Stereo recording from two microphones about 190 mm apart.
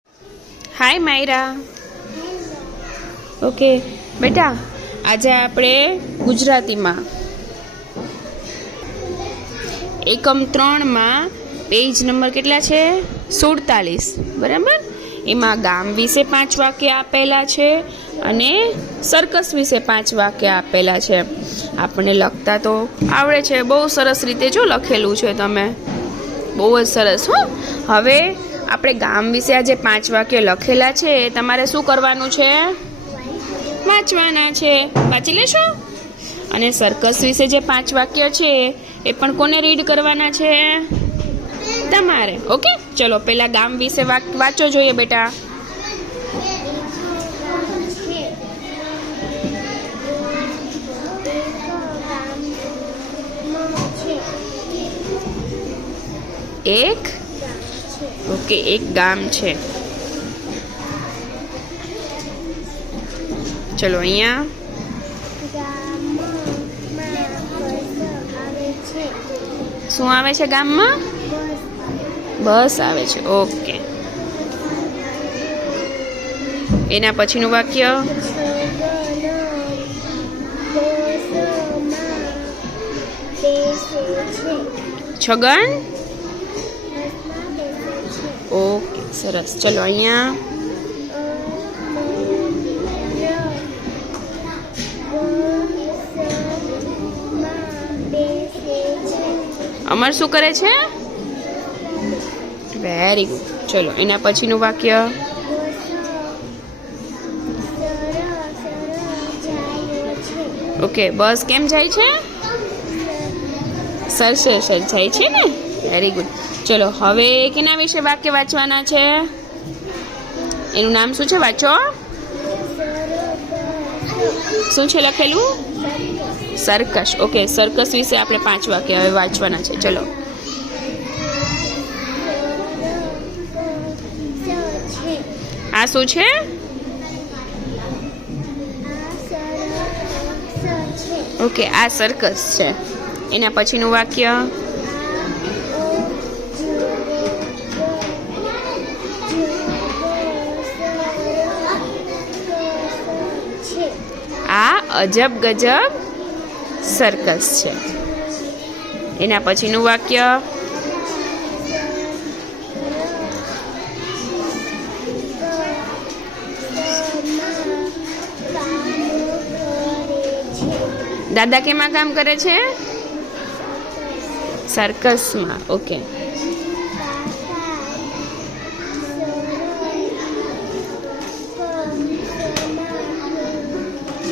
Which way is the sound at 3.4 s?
35° right (ahead or behind).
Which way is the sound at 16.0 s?
35° right (ahead or behind).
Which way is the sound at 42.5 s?
30° right (ahead or behind).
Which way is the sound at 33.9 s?
40° right (ahead or behind).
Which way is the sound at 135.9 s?
5° right (ahead or behind).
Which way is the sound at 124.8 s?
30° right (ahead or behind).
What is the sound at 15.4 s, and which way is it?
Speech, 15° right (ahead or behind).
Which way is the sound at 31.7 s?
25° right (ahead or behind).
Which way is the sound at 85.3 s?
5° right (ahead or behind).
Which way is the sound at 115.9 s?
15° right (ahead or behind).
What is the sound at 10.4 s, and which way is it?
A woman's voice, 45° right (ahead or behind).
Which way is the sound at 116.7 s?
30° right (ahead or behind).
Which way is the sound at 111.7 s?
20° right (ahead or behind).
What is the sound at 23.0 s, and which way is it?
A woman's voice, 5° right (ahead or behind).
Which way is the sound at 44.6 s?
30° right (ahead or behind).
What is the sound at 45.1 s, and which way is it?
A woman's voice, 15° right (ahead or behind).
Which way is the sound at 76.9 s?
5° right (ahead or behind).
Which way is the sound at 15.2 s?
30° right (ahead or behind).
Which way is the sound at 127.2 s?
30° right (ahead or behind).